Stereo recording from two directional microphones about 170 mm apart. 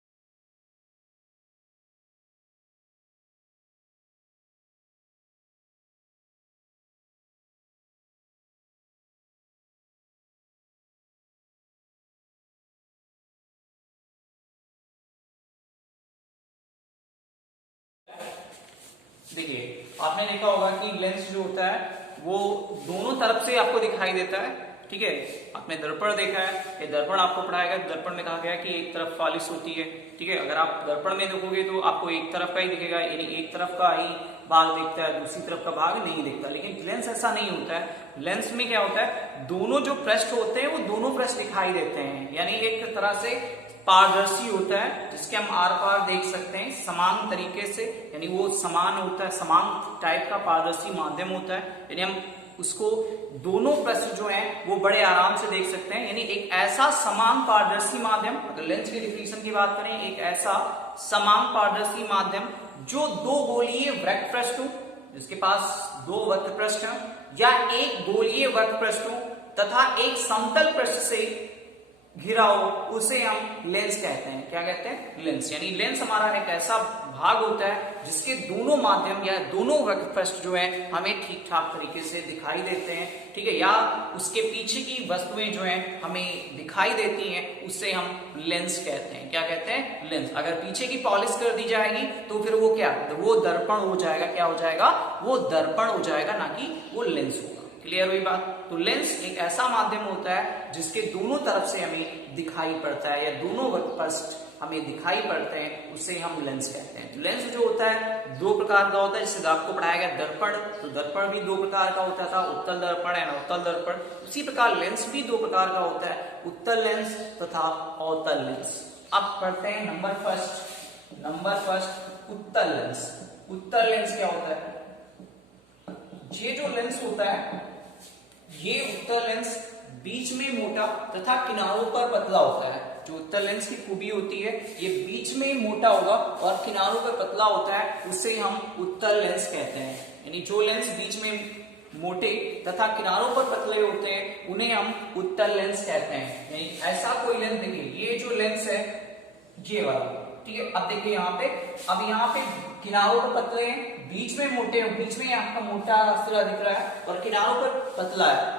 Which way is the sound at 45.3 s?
10° left (ahead or behind).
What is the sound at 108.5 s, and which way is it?
A man's voice, centre (ahead or behind).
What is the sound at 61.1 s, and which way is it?
A man's voice, 10° left (ahead or behind).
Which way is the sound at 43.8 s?
Centre (ahead or behind).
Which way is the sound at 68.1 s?
10° right (ahead or behind).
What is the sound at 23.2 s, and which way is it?
A man's voice, 10° right (ahead or behind).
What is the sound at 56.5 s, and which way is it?
A woman's voice, centre (ahead or behind).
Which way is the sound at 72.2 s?
15° right (ahead or behind).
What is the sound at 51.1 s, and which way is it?
A man's voice, centre (ahead or behind).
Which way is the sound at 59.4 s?
15° right (ahead or behind).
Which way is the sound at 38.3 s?
10° left (ahead or behind).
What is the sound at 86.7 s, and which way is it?
A woman's voice, centre (ahead or behind).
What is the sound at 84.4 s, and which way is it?
A man's voice, 5° left (ahead or behind).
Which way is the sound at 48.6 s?
10° right (ahead or behind).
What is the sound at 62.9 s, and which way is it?
A man's voice, 10° right (ahead or behind).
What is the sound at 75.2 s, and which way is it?
A woman's voice, centre (ahead or behind).